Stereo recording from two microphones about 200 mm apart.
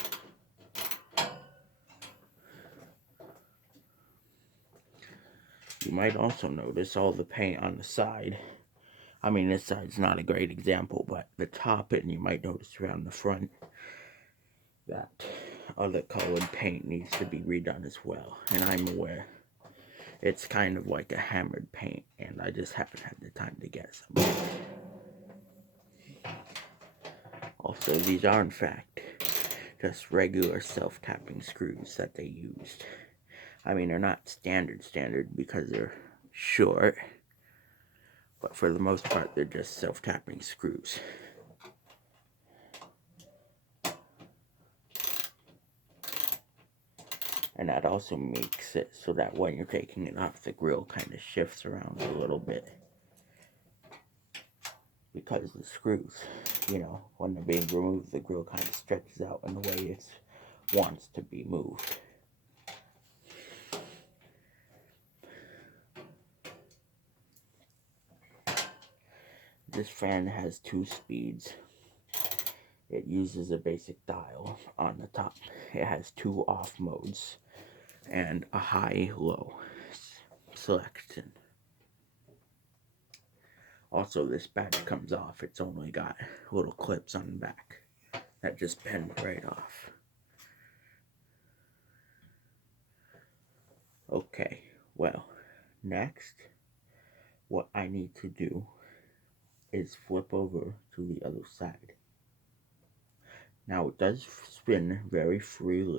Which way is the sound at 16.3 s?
50° right (ahead or behind).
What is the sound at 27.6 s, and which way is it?
Speech, 50° right (ahead or behind).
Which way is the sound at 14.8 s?
45° right (ahead or behind).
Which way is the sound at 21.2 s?
50° right (ahead or behind).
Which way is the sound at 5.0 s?
50° right (ahead or behind).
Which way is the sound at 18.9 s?
45° right (ahead or behind).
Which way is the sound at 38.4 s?
50° right (ahead or behind).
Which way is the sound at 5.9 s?
50° right (ahead or behind).